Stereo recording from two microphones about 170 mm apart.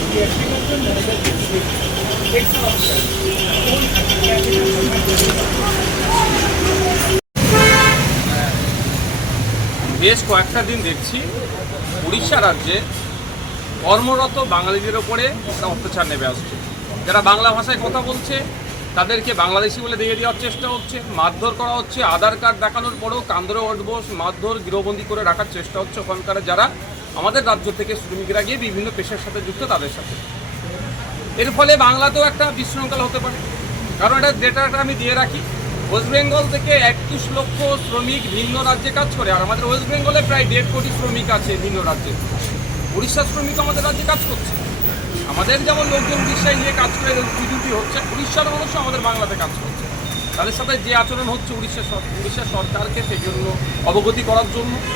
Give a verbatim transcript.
বেশ কয়েকটা দিন দেখছি উড়িষ্যা রাজ্যে কর্মরত বাঙালিদের ওপরে একটা অত্যাচার নেমে আসছে। যারা বাংলা ভাষায় কথা বলছে তাদেরকে বাংলাদেশি বলে দিয়ে দেওয়ার চেষ্টা হচ্ছে, মারধর করা হচ্ছে, আধার কার্ড দেখানোর পরেও কান্দরে ওঠবোস মারধর গৃহবন্দী করে রাখার চেষ্টা হচ্ছে ওখানকার যারা আমাদের রাজ্য থেকে শ্রমিকরা গিয়ে বিভিন্ন পেশার সাথে যুক্ত তাদের সাথে। এর ফলে বাংলাতেও একটা বিশৃঙ্খলা হতে পারে, কারণ এটা ডেটাটা আমি দিয়ে রাখি। ওয়েস্ট বেঙ্গল থেকে একত্রিশ লক্ষ শ্রমিক ভিন্ন রাজ্যে কাজ করে, আর আমাদের ওয়েস্ট বেঙ্গলে প্রায় দেড় কোটি শ্রমিক আছে ভিন্ন রাজ্যে। উড়িষ্যার শ্রমিক আমাদের রাজ্যে কাজ করছে, আমাদের যেমন লোকজন উড়িষ্যায় নিয়ে কাজ করে ডিউটি হচ্ছে, উড়িষ্যার মানুষও আমাদের বাংলাতে কাজ করছে। তাদের সাথে যে আচরণ হচ্ছে উড়িষ্যা উড়িষ্যা সরকারকে সেই জন্য অবগতি করার জন্য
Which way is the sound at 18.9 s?
30° left (ahead or behind).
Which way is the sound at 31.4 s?
30° left (ahead or behind).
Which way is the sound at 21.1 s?
30° left (ahead or behind).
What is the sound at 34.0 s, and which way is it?
Speech, 25° left (ahead or behind).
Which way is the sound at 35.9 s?
25° left (ahead or behind).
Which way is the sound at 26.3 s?
30° left (ahead or behind).